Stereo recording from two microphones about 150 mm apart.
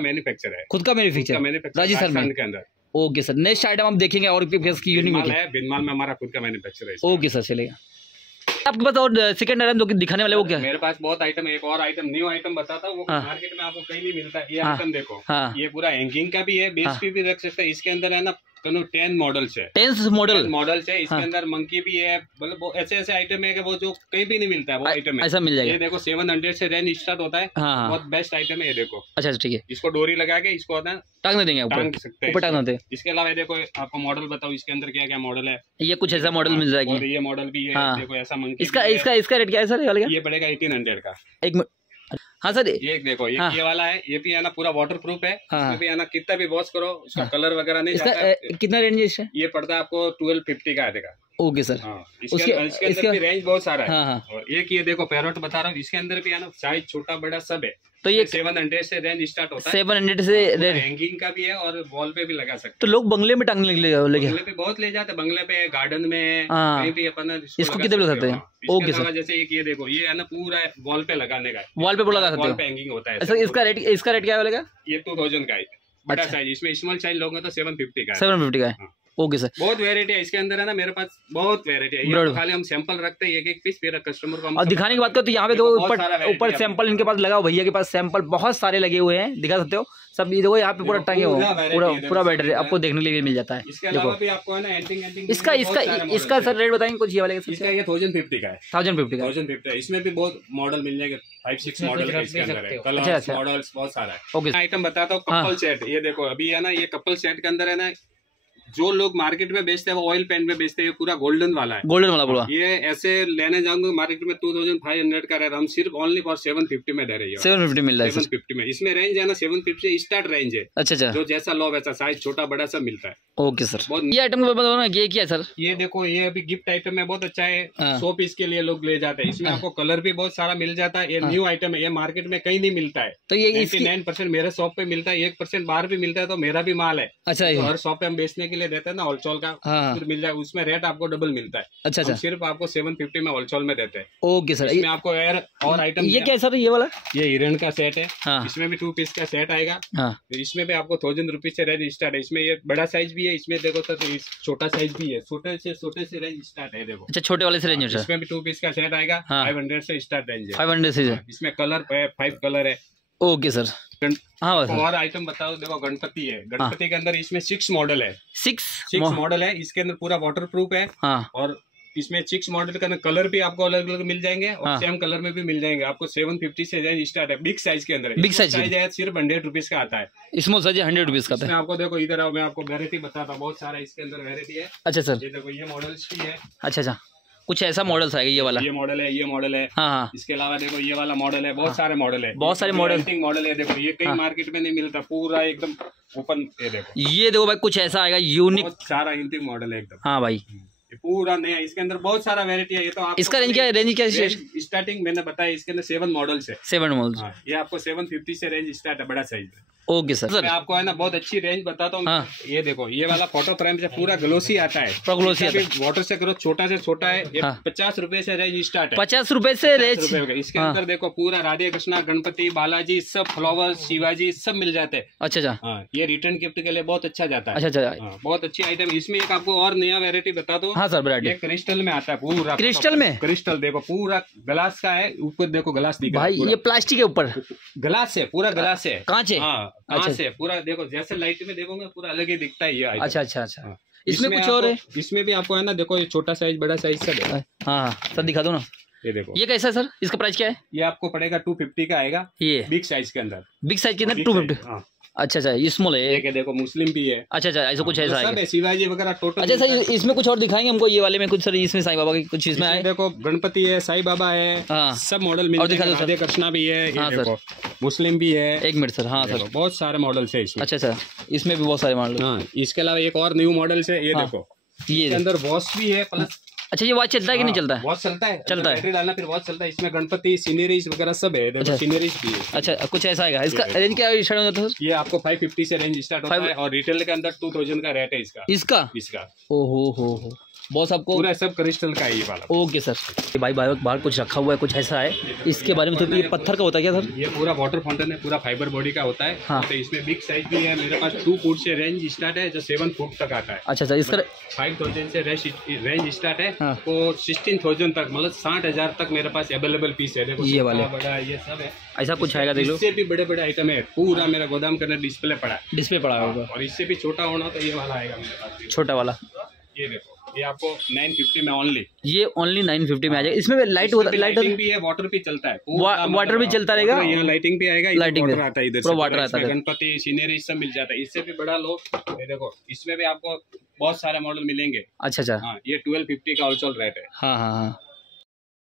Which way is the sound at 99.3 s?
70° right (ahead or behind).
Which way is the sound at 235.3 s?
45° right (ahead or behind).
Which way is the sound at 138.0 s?
25° left (ahead or behind).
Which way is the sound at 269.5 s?
45° right (ahead or behind).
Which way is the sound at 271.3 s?
20° left (ahead or behind).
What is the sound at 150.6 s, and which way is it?
Speech, 10° right (ahead or behind).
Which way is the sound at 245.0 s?
25° right (ahead or behind).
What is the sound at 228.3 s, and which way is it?
A man's voice, 35° left (ahead or behind).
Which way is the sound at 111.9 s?
10° left (ahead or behind).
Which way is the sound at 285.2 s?
35° right (ahead or behind).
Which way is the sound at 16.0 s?
45° left (ahead or behind).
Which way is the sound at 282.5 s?
15° left (ahead or behind).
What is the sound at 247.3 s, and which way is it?
Speech, 15° left (ahead or behind).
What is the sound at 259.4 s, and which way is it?
Speech, 35° left (ahead or behind).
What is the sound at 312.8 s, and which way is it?
A man's voice, 55° right (ahead or behind).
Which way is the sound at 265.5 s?
15° left (ahead or behind).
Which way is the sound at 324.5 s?
45° left (ahead or behind).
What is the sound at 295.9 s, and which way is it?
A man's voice, 50° left (ahead or behind).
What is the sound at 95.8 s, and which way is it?
Speech, 5° right (ahead or behind).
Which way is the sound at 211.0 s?
15° left (ahead or behind).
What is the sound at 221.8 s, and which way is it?
Speech, 40° left (ahead or behind).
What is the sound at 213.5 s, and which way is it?
Speech, 75° left (ahead or behind).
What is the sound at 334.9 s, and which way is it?
Speech, 20° left (ahead or behind).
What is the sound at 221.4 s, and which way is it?
Speech, 25° left (ahead or behind).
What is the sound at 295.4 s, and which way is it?
Speech, 35° left (ahead or behind).